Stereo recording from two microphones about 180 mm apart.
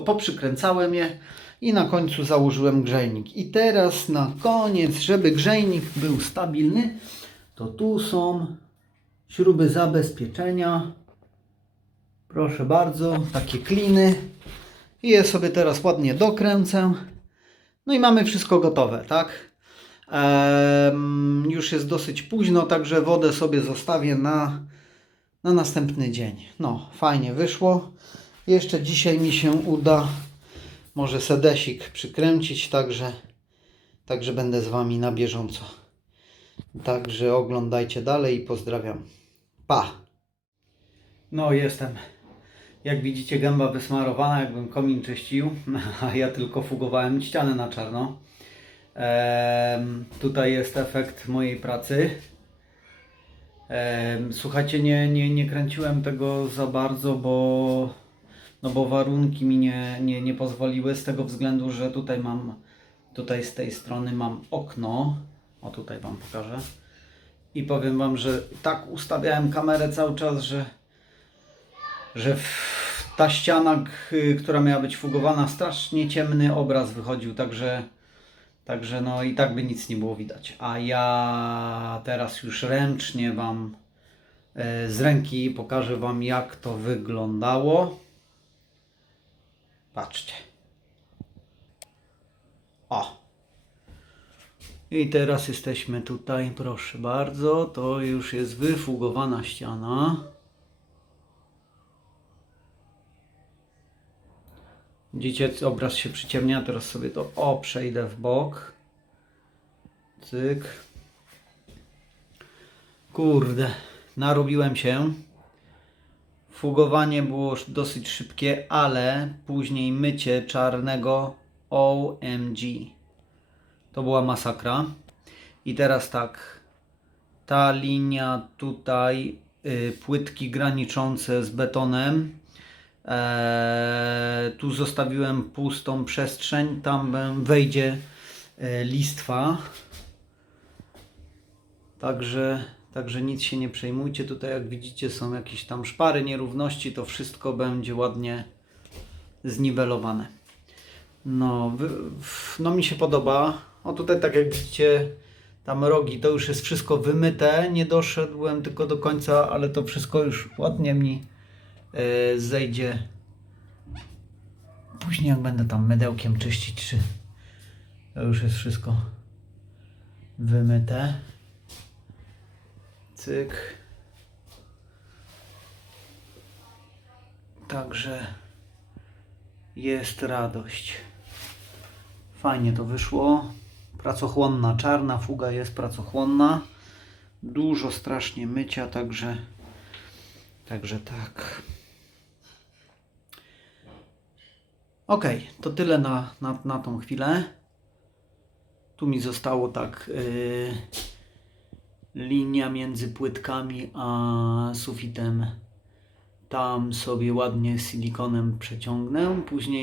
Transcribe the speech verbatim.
poprzykręcałem je i na końcu założyłem grzejnik. I teraz na koniec, żeby grzejnik był stabilny, to tu są śruby zabezpieczenia. Proszę bardzo, takie kliny. I je sobie teraz ładnie dokręcę. No i mamy wszystko gotowe, tak? Eee, już jest dosyć późno, także wodę sobie zostawię na, na następny dzień. No, fajnie wyszło. Jeszcze dzisiaj mi się uda może sedesik przykręcić, także, także będę z Wami na bieżąco. Także oglądajcie dalej i pozdrawiam. Pa! No jestem. Jak widzicie, gęba wysmarowana, jakbym komin czyścił, a ja tylko fugowałem ścianę na czarno. Eee, tutaj jest efekt mojej pracy. Eee, słuchajcie, nie, nie, nie kręciłem tego za bardzo, bo, no bo warunki mi nie, nie, nie pozwoliły, z tego względu, że tutaj mam, tutaj z tej strony mam okno. O, tutaj Wam pokażę. I powiem Wam, że tak ustawiałem kamerę cały czas, że że ta ściana, która miała być fugowana, strasznie ciemny obraz wychodził, także, także no i tak by nic nie było widać. A ja teraz już ręcznie Wam z ręki pokażę Wam, jak to wyglądało. Patrzcie. O! I teraz jesteśmy tutaj, proszę bardzo, to już jest wyfugowana ściana. Widzicie, obraz się przyciemnia, teraz sobie to o, przejdę w bok. Cyk. Kurde, narobiłem się. Fugowanie było dosyć szybkie, ale później mycie czarnego O M G. To była masakra. I teraz tak, ta linia tutaj, yy, płytki graniczące z betonem. Eee, tu zostawiłem pustą przestrzeń, tam wejdzie e, listwa, także, także nic się nie przejmujcie. Tutaj jak widzicie są jakieś tam szpary, nierówności, to wszystko będzie ładnie zniwelowane. No, w, w, no mi się podoba. O, tutaj tak jak widzicie, tam rogi, to już jest wszystko wymyte, nie doszedłem tylko do końca, ale to wszystko już ładnie mi zejdzie później, jak będę tam mydełkiem czyścić, czy to już jest wszystko wymyte. Cyk. Także jest radość. Fajnie to wyszło. Pracochłonna, czarna fuga jest pracochłonna. Dużo strasznie mycia, także także tak. Ok, to tyle na, na, na tą chwilę. Tu mi zostało tak yy, linia między płytkami a sufitem. Tam sobie ładnie silikonem przeciągnę. Później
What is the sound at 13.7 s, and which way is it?
Speech, 10° left (ahead or behind).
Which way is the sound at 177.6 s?
5° right (ahead or behind).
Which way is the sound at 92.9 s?
Centre (ahead or behind).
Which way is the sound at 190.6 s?
5° right (ahead or behind).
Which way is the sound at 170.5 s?
5° right (ahead or behind).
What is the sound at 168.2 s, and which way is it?
Speech, centre (ahead or behind).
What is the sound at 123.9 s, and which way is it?
Speech, centre (ahead or behind).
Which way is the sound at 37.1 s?
Centre (ahead or behind).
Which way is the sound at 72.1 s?
5° left (ahead or behind).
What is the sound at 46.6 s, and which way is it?
Speech, 10° left (ahead or behind).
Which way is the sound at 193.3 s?
Centre (ahead or behind).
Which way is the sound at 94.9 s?
Centre (ahead or behind).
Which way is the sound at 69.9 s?
5° left (ahead or behind).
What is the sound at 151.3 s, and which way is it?
A man's voice, 5° right (ahead or behind).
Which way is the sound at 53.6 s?
5° left (ahead or behind).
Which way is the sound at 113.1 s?
5° left (ahead or behind).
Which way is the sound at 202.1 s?
Centre (ahead or behind).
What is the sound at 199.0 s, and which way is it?
Speech, centre (ahead or behind).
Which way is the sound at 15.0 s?
5° right (ahead or behind).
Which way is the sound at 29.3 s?
Centre (ahead or behind).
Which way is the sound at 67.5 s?
Centre (ahead or behind).